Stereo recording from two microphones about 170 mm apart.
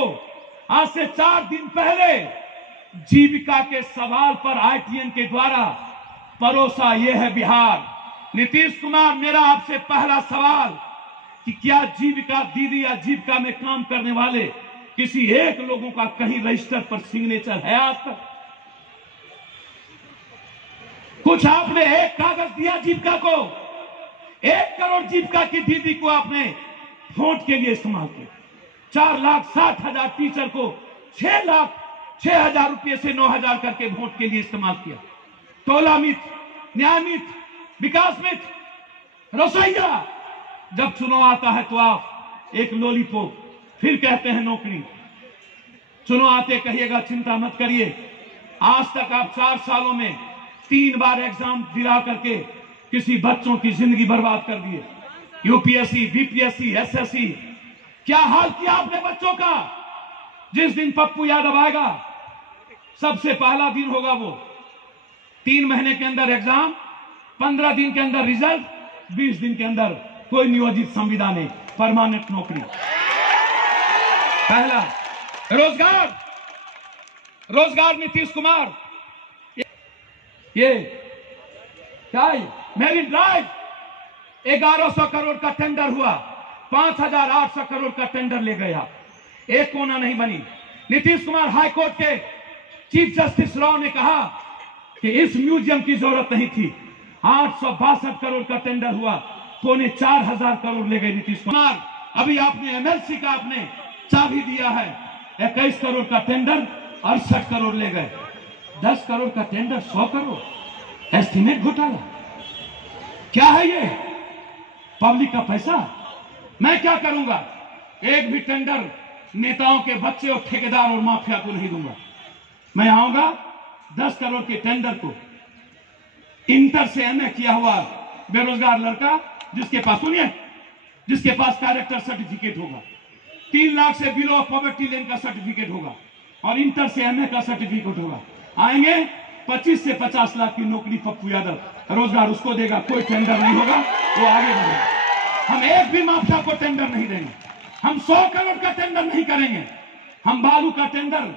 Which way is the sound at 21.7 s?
30° right (ahead or behind).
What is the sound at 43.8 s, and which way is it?
A man's voice, 30° right (ahead or behind).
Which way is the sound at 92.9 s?
30° right (ahead or behind).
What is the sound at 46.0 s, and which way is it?
A man's voice, 30° right (ahead or behind).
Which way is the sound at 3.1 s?
30° right (ahead or behind).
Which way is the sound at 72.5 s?
55° right (ahead or behind).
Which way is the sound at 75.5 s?
65° right (ahead or behind).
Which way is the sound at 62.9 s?
30° right (ahead or behind).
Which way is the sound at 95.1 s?
30° right (ahead or behind).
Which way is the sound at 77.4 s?
35° right (ahead or behind).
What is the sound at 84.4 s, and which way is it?
A man's voice, 30° right (ahead or behind).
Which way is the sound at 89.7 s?
35° right (ahead or behind).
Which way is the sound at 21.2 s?
30° right (ahead or behind).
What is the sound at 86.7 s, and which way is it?
Speech, 35° right (ahead or behind).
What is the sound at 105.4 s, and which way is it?
Speech, 35° right (ahead or behind).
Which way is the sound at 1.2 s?
45° right (ahead or behind).